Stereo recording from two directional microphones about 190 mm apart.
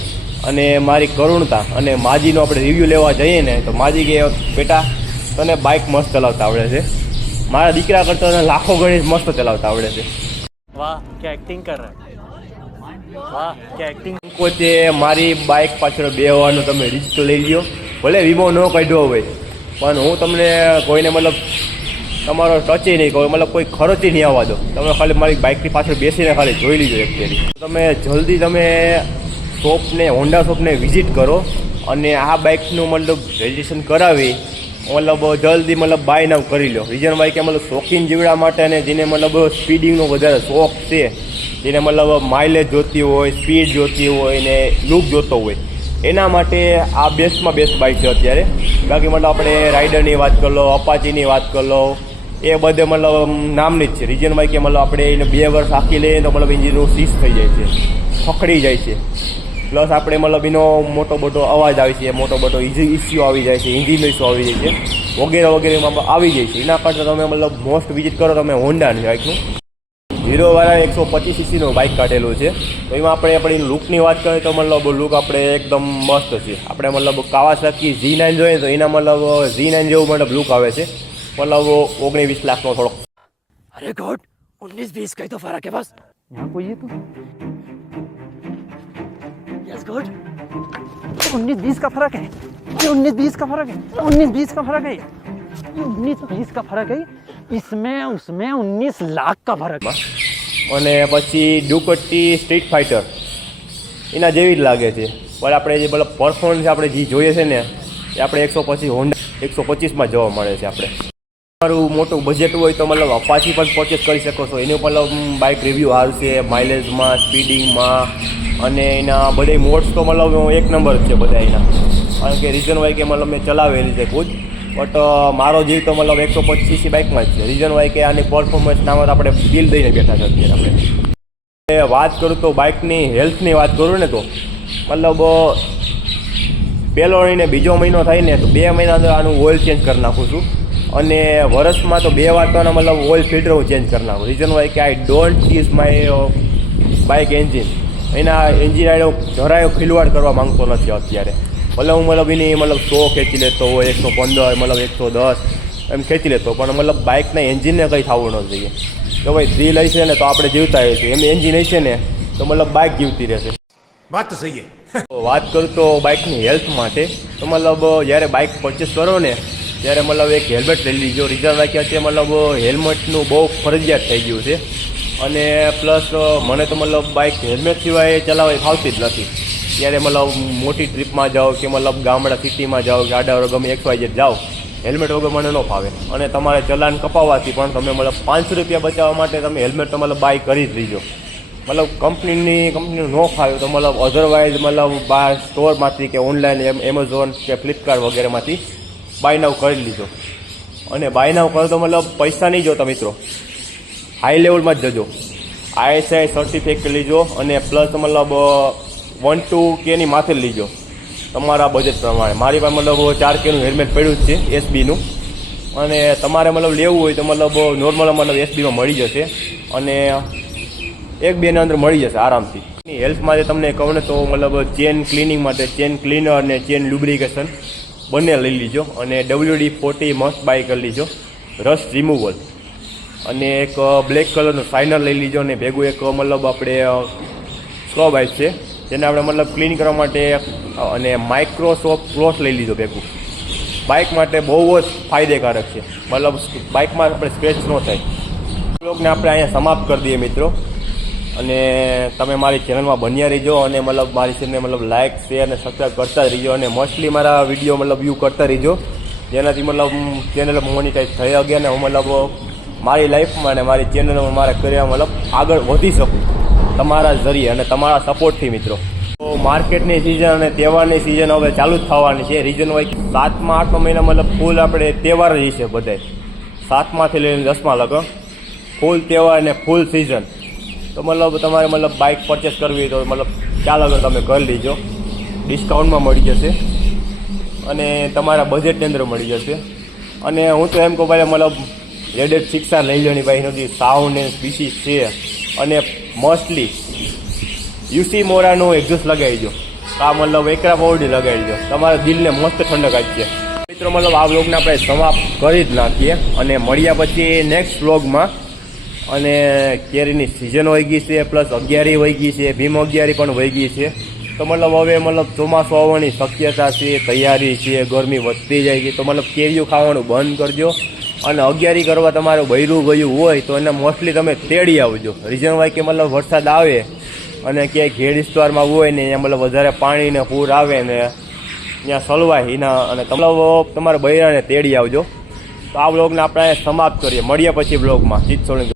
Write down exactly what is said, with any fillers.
અને મારી કરુણતા અને માજીનો આપણે રિવ્યૂ લેવા જઈએ ને તો માજી કે બેટા તને બાઇક મસ્ત ચલાવતા આવડે છે, મારા દીકરા કરતાં તને લાખો ગણી મસ્ત ચલાવતા આવડે છે. વાહ ક્યાં એક્ટિંગ કર રહા હે, વાહ ક્યાં એક્ટિંગ. પોતે મારી બાઇક પાછળ બેહવાનું તમે રિસ્ક લઈ લ્યો, ભલે વીમો ન કાઢ્યો હોય પણ હું તમને કોઈને મતલબ તમારો ટચે નહીં કહું, મતલબ કોઈ ખર્ચ નહીં આવવા દો. તમે ખાલી મારી બાઇકની પાછળ બેસીને ખાલી જોઈ લીજો એક ફેરી. તમે જલ્દી તમે શોપને હોન્ડા શોપને વિઝિટ કરો અને આ બાઇકનું મતલબ રજિસ્ટ્રેશન કરાવી મતલબ જલ્દી મતલબ બાય નાવ કરી લો. રીઝન બાઇક કે મતલબ શોખીન જીવડા માટે અને જેને મતલબ સ્પીડિંગનો વધારે શોખ છે, જેને મતલબ માઇલેજ જોતી હોય, સ્પીડ જોતી હોય ને લુક જોતો હોય, એના માટે આ બેસ્ટમાં બેસ્ટ બાઇક છે અત્યારે. બાકી મતલબ આપણે રાઇડરની વાત કરી લો, અપાચીની વાત કરી લો, એ બધે મતલબ નામની જ છે. રીજન બાઇક કે મતલબ આપણે એને બે વર્ષ આખી લઈએ તો મતલબ એન્જિનનું સીસ થઈ જાય છે, ખખડી જાય છે, પ્લસ આપણે મતલબ એનો મોટો મોટો અવાજ આવે છે, મોટો મોટો ઇસ્યુ આવી જાય છે, ઇન્જિનનો ઇસ્યુ આવી જાય છે, વગેરે વગેરેમાં આવી જાય છે. એના કરતાં તમે મતલબ મોસ્ટ વિઝિટ કરો તમે હોન્ડાની બાઇકનું. હીરોવાળા એકસો પચીસ સીસીનું બાઇક કાઢેલું છે, તો એમાં આપણે આપણી લુકની વાત કરીએ તો મતલબ લુક આપણે એકદમ મસ્ત છે. આપણે મતલબ કાવાસાકી ઝી નાઇન જોઈએ તો એના મતલબ ઝી નાઇન જેવું મતલબ લુક આવે છે, મતલબ ઓગણીસ વીસ લાખનો થોડોક. અરે ગોડ उन्नीस बीस का ही तो फर्क है बस. यहाँ कोई है तो यस गॉड उन्नीस बीस का फर्क है, उन्नीस बीस का फर्क है, उन्नीस बीस का फर्क है, उन्नीस बीस का फर्क है, इसमें उसमें उन्नीस लाख का फर्क. અને પછી ડુકટી સ્ટ્રીટ ફાઇટર એના જેવી જ લાગે છે, પણ આપણે જે મતલબ પરફોર્મન્સ આપણે જે જોઈએ છે ને એ આપણે એકસો પચીસ હોન્ડા એકસો પચીસમાં જોવા મળે છે. આપણે તમારું મોટું બજેટ હોય તો મતલબ અપાચી પણ પરચેસ કરી શકો છો. એનું મતલબ બાઇક રિવ્યૂ સારું છે, માઇલેજમાં, સ્પીડિંગમાં અને એના બધા મોડ્સ તો મતલબ એક નંબર જ છે બધા એના. કારણ કે રીઝન હોય કે મતલબ મેં ચલાવેલી છે ખુદ, બટ મારો જીવ તો મતલબ એકસો પચીસ સીસી બાઇકમાં જ છે. રીઝન હોય કે આની પરફોર્મન્સ નામાં તો આપણે દિલ દઈને બેઠા છે અત્યારે. આપણે વાત કરું તો બાઇકની હેલ્થની વાત કરું ને તો મતલબ પહેલો ને બીજો મહિનો થાય ને તો બે મહિના અંદર આનું ઓઇલ ચેન્જ કરી નાખું છું, અને વર્ષમાં તો બે વાર તો આના મતલબ ઓઇલ ફિલ્ટર હું ચેન્જ કરી નાખું. રીઝન હોય કે I don't use my bike engine, એના એન્જિન આડો જરાય ખિલવાડ કરવા માંગતો નથી અત્યારે. ભલે હું મતલબ એની મતલબ સો ખેંચી લેતો હોય, એકસો પંદર મતલબ એકસો દસ એમ ખેંચી લેતો, પણ મતલબ બાઇકના એન્જિનને કંઈ થવું ન જોઈએ. તો ભાઈ દિલ હશે ને તો આપણે જીવતા હોઈશું, એમ એન્જિન હશે ને તો મતલબ બાઇક જીવતી રહેશે. વાત તો સહી છે. વાત કરું તો બાઇકની હેલ્થ માટે તો મતલબ જ્યારે બાઇક પરચેસ કરો ને ત્યારે મતલબ એક હેલ્મેટ લઈ લીજો. રીઝન રાખ્યા છે મતલબ હેલ્મેટનું બહુ ફરજિયાત થઈ ગયું છે, અને પ્લસ મને તો મતલબ બાઇક હેલ્મેટ સિવાય ચલાવવી ફાવતી જ નથી. ત્યારે મતલબ મોટી ટ્રીપમાં જાઓ કે મતલબ ગામડા સિટીમાં જાઓ કે આડા ગમે એક્સ વાય ઝેડ જાઓ હેલ્મેટ વગર મને ન ફાવે અને તમારે ચલાન કપાવવાથી પણ તમે મતલબ પાંચસો રૂપિયા બચાવવા માટે તમે હેલ્મેટ તો મતલબ બાય કરી જ લીજો. મતલબ કંપનીની કંપનીનું ન ફાવ્યું તો મતલબ અધરવાઇઝ મતલબ બહાર સ્ટોરમાંથી કે ઓનલાઈન એમેઝોન કે ફ્લિપકાર્ટ વગેરેમાંથી બાય નાવ કરી લીધો. અને બાય નાવ કરો તો મતલબ પૈસા નહીં જોતા મિત્રો, હાઈ લેવલમાં જ જજો. આઈએસઆઈ સર્ટિફિકેટ લીજો અને પ્લસ મતલબ વન ટુ કેની માથે લીજો તમારા બજેટ પ્રમાણે. મારી પાસે મતલબ ચાર કેનું હેલ્મેટ પડ્યું જ છે એસબીનું, અને તમારે મતલબ લેવું હોય તો મતલબ નોર્મલ મતલબ એસબીમાં મળી જશે અને એક બેની અંદર મળી જશે આરામથી. હેલ્થ માટે તમને કહું ને તો મતલબ ચેન ક્લિનિંગ માટે ચેન ક્લીનર અને ચેન લ્યુબ્રિકેશન બંને લઈ લીજો. અને W D forty must by કરી લીજો, રસ્ટ રિમૂવલ. અને એક બ્લેક કલરનું શાઇનર લઈ લીજો અને ભેગું એક મતલબ આપણે સ્ક્રબ આઈસ છે જેને આપણે મતલબ ક્લીન કરવા માટે, અને માઇક્રોસોફ્ટ ક્લોથ લઈ લીધો ભેગું. બાઇક માટે બહુ જ ફાયદેકારક છે, મતલબ બાઇકમાં આપણે સ્ક્રેચ ન થાય. બ્લોગને આપણે અહીંયા સમાપ્ત કરી દઈએ મિત્રો, અને તમે મારી ચેનલમાં બન્યા રહીજો અને મતલબ મારી ચેનલને મતલબ લાઇક શેર અને સબસ્ક્રાઈબ કરતા રહીજો. અને મોસ્ટલી મારા વિડીયો મતલબ વ્યૂ કરતા રહીજો, જેનાથી મતલબ ચેનલ મોનિટાઈઝ થઈ ગયા અને હું મતલબ મારી લાઈફમાં અને મારી ચેનલમાં મારા કરિયરમાં મતલબ આગળ વધી શકું તમારા જરીએ અને તમારા સપોર્ટથી મિત્રો. તો માર્કેટની સિઝન અને તહેવારની સિઝન હવે ચાલુ જ થવાની છે. રીઝન હોય સાતમા આઠમા મહિના મતલબ ફૂલ આપણે તહેવાર જ છે બધાય, સાતમાથી લઈને દસમા લગન ફૂલ તહેવાર અને ફૂલ સિઝન. તો મતલબ તમારે મતલબ બાઇક પરચેસ કરવી તો મતલબ ચાલ આગળ તમે કરી લીજો, ડિસ્કાઉન્ટમાં મળી જશે અને તમારા બજેટની અંદર મળી જશે. અને હું તો એમ કહું ભાઈ મતલબ રેડેડ શિક્ષા લઈ લો ની ભાઈ, નથી સાઉન્ડ ને સ્પીસીસ છે. અને મોસ્ટલી યુસી મોરાનું એક્ઝોસ્ટ લગાવી દો, આ મતલબ એકરા પાવડી લગાવી દો, તમારા દિલને મસ્ત ઠંડક આપશે મિત્રો. મતલબ આ વ્લોગને આપણે સમાપ્ત કરી જ નાખીએ અને મળ્યા પછી નેક્સ્ટ વ્લોગમાં. અને કેરીની સિઝન વહી ગઈ છે, પ્લસ અગિયારી વહી ગઈ છે, ભીમ અગિયારી પણ વહી ગઈ છે. તો મતલબ હવે મતલબ ચોમાસું આવવાની શક્યતા છે, તૈયારી છે, ગરમી વધતી જાય છે. તો મતલબ કેરીઓ ખાવાનું બંધ કરજો અને અગિયારી કરવા તમારું બૈરું ગયું હોય તો એને મોસ્ટલી તમે તેડી આવજો. રીઝન હોય કે મતલબ વરસાદ આવે અને ક્યાંય ઘેડ વિસ્તારમાં હોય ને અહીંયા મતલબ વધારે પાણીને પૂર આવે ને ત્યાં સલવાય એના, અને મતલબ તમારા બૈરાને તેડી આવજો. તો આ બ્લોગને આપણે સમાપ્ત કરીએ, મળીએ પછી બ્લોગમાં જીત સોલંકી.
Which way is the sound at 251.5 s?
10° right (ahead or behind).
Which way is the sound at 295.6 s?
15° right (ahead or behind).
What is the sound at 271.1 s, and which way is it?
A man's voice, 10° right (ahead or behind).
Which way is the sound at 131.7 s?
15° right (ahead or behind).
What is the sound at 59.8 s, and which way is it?
A man's voice, 10° right (ahead or behind).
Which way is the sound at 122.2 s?
15° right (ahead or behind).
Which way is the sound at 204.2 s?
10° right (ahead or behind).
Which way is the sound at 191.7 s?
10° right (ahead or behind).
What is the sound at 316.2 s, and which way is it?
Speech, 15° right (ahead or behind).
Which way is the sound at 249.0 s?
10° right (ahead or behind).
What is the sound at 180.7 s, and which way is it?
A man's voice, 10° right (ahead or behind).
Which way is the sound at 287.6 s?
15° right (ahead or behind).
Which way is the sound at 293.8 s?
10° right (ahead or behind).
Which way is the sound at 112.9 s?
10° right (ahead or behind).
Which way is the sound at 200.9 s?
5° right (ahead or behind).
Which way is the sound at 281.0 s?
15° right (ahead or behind).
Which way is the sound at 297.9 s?
15° right (ahead or behind).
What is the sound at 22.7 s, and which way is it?
A man's voice, 5° right (ahead or behind).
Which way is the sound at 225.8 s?
10° right (ahead or behind).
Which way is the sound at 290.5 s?
15° right (ahead or behind).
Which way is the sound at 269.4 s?
10° right (ahead or behind).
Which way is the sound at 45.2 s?
5° right (ahead or behind).